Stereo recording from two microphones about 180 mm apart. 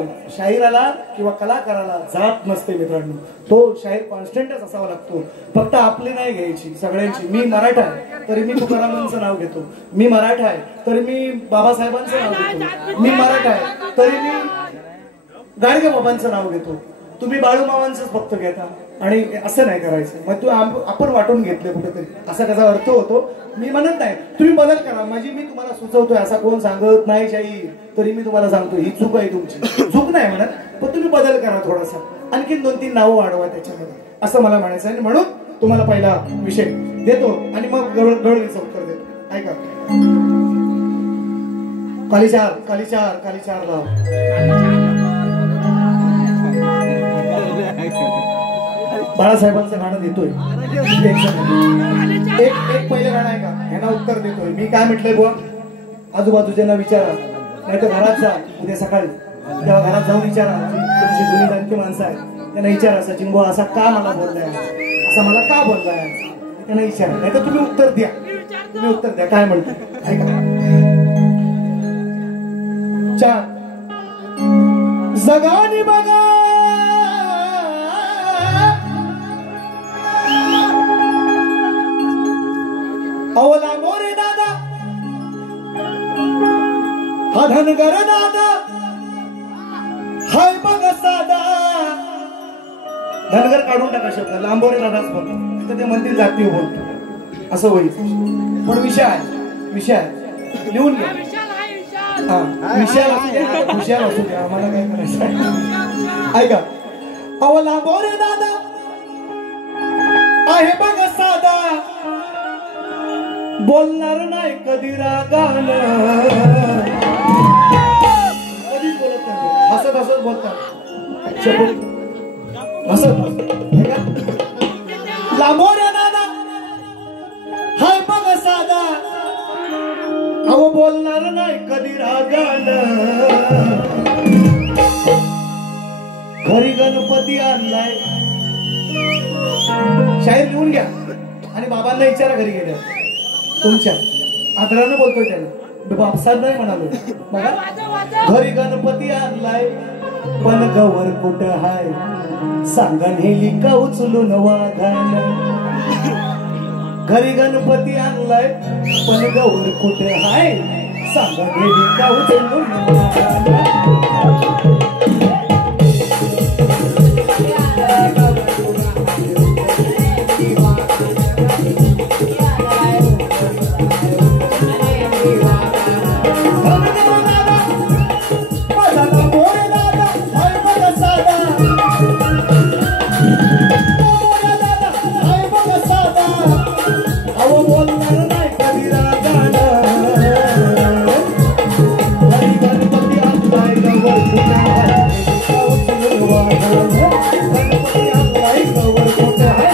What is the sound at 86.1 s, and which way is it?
Music, 40° right (ahead or behind).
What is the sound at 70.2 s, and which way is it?
Music, 20° right (ahead or behind).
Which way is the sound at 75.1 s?
40° right (ahead or behind).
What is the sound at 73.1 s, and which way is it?
Music, 40° right (ahead or behind).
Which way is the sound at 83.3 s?
40° right (ahead or behind).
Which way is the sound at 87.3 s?
40° right (ahead or behind).